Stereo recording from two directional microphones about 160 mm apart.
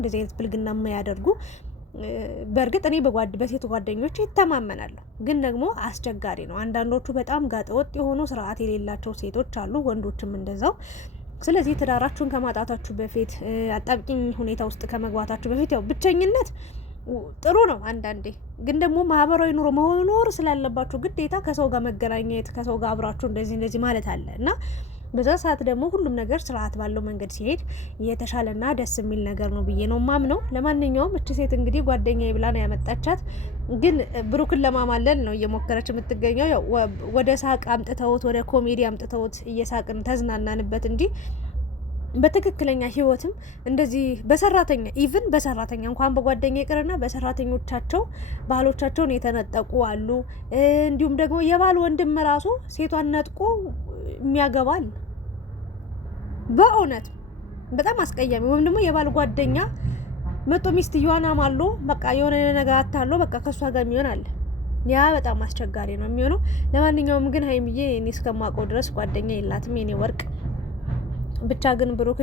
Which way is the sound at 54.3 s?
45° left (ahead or behind).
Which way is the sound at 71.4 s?
35° left (ahead or behind).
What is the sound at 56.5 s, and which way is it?
A woman's voice, 55° left (ahead or behind).